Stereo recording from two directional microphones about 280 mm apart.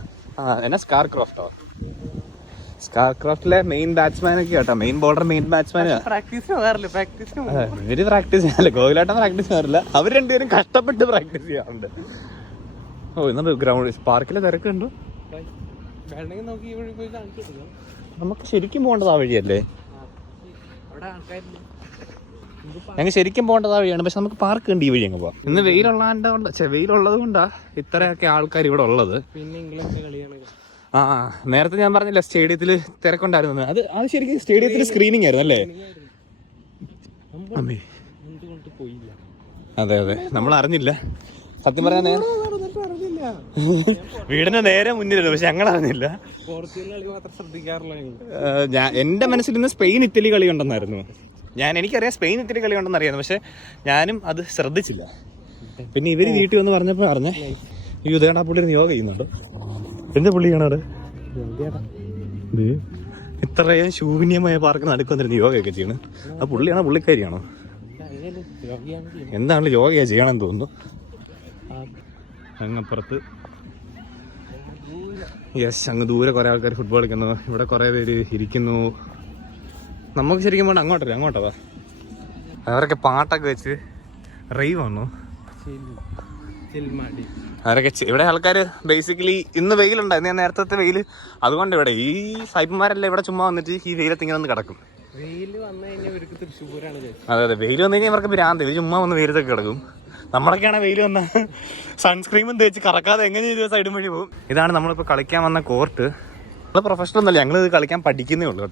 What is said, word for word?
ആ എന്നാ scar ക്രോഫ്റ്റോ? Scar ക്രോഫ്റ്റിലെ main batsman ഒക്കെ കേട്ടോ, മെയിൻ ബോളർ മെയിൻ ബാറ്റ്സ്മാൻ. ഇവര് പ്രാക്ടീസ് ചെയ്യാറില്ല, കോഹ്ലിയാട്ടം പ്രാക്ടീസ് ചെയ്യാറില്ല, അവർ രണ്ടുപേരും കഷ്ടപ്പെട്ട് പ്രാക്ടീസ് ചെയ്യാറുണ്ട്. ഓ ഇന്നുണ്ട് ഗ്രൗണ്ട് പാർക്കിലെ തിരക്കുണ്ടോ? നമുക്ക് ശരിക്കും പോകേണ്ടത് ആ വഴിയല്ലേ? ഞങ്ങൾ ശരിക്കും പോകേണ്ടത് ആ വഴിയാണ്, പക്ഷെ നമുക്ക് പാർക്ക് ഉണ്ട് ഈ വഴി അങ്ങ് പോവാം. ഇന്ന് വെയിലുള്ളതിന്റെ കൊണ്ട് വെയിലുള്ളത് കൊണ്ടാ ഇത്രയൊക്കെ ആൾക്കാർ ഇവിടെ ഉള്ളത്. ആ നേരത്തെ ഞാൻ പറഞ്ഞില്ല സ്റ്റേഡിയത്തിൽ തിരക്കുണ്ടായിരുന്നു, അത് അത് ശരിക്കും സ്റ്റേഡിയത്തിൽ സ്ക്രീനിങ് ആയിരുന്നു അല്ലേ? അതെ അതെ നമ്മൾ അറിഞ്ഞില്ല സത്യം പറയാൻ. വീടിന്റെ നേരെ മുന്നിലുണ്ട്, പക്ഷെ ഞങ്ങൾ അറിഞ്ഞില്ല. ഞാൻ എന്റെ മനസ്സിൽ ഇന്ന് സ്പെയിൻ ഇറ്റലി കളി ഉണ്ടെന്നായിരുന്നു. ഞാൻ എനിക്കറിയാം സ്പെയിൻ ഇറ്റലി കളി ഉണ്ടെന്ന് അറിയാം, പക്ഷെ ഞാനും അത് ശ്രദ്ധിച്ചില്ല. പിന്നെ ഇവര് വീട്ടിൽ വന്ന് പറഞ്ഞപ്പോ അറിഞ്ഞേ ഈ ഉദയണ്ടാ പുള്ളി യോഗ ചെയ്യുന്നുണ്ടോ? എന്താ പുള്ളിയാണ് അവിടെ ഇത്രയും ശൂന്യമായ പാർക്ക് നടുക്ക് വന്നിരുന്ന് യോഗയൊക്കെ ചെയ്യണം? ആ പുള്ളിയാണോ പുള്ളിക്കാരിയാണോ? എന്താണ് യോഗയാ ചെയ്യണമെന്ന് തോന്നുന്നു. അങ്ങപ്പുറത്ത് യെസ് അങ്ങ് ദൂരെ കുറെ ആൾക്കാർ ഫുട്ബോൾ കളിക്കുന്നു, ഇവിടെ കുറെ പേര് ഇരിക്കുന്നു. നമുക്ക് ശരിക്കും വേണ്ട അങ്ങോട്ടല്ലേ, അങ്ങോട്ടാ വാ. അവരൊക്കെ പാട്ടൊക്കെ വെച്ച് റൈവ് വന്നു. അവരൊക്കെ ഇവിടെ ആൾക്കാര് ബേസിക്കലി ഇന്ന് വെയിലുണ്ടായിരുന്നു, ഞാൻ നേരത്തെ വെയില് അതുകൊണ്ട് ഇവിടെ ഈ സായിപ്പന്മാരെല്ലാം ഇവിടെ ചുമ്മാ വന്നിട്ട് ഈ വെയിലത്ത് ഇങ്ങനെ വന്ന് കിടക്കും. അതെ അതെ വെയിൽ വന്നു കഴിഞ്ഞാൽ ഇവർക്ക് ഭ്രാന്ത്, ഇവർ ചുമ്മാ വന്ന് വെയിലത്തൊക്കെ കിടക്കും. നമ്മളൊക്കെയാണ് വെയിൽ വന്ന സൺസ്ക്രീമും തേച്ച് കറക്കാതെ എങ്ങനെ ചെയ്ത സൈഡും വഴി പോകും. ഇതാണ് നമ്മളിപ്പോൾ കളിക്കാൻ വന്ന കോർട്ട്. നമ്മൾ പ്രൊഫഷണൽ ഒന്നല്ല, ഞങ്ങൾ ഇത് കളിക്കാൻ പഠിക്കുന്നേ ഉള്ളൂ കേട്ടോ.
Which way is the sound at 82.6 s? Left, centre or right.
Centre.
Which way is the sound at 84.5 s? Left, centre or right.
Centre.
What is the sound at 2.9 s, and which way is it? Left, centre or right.
Speech, centre.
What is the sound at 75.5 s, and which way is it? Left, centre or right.
A man's voice, centre.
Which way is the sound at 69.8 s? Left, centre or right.
Centre.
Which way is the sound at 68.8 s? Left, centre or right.
Centre.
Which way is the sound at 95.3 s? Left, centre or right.
Left.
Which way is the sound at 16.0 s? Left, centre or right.
Centre.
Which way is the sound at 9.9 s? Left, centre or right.
Centre.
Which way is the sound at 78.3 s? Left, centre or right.
Centre.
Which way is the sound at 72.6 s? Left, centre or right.
Right.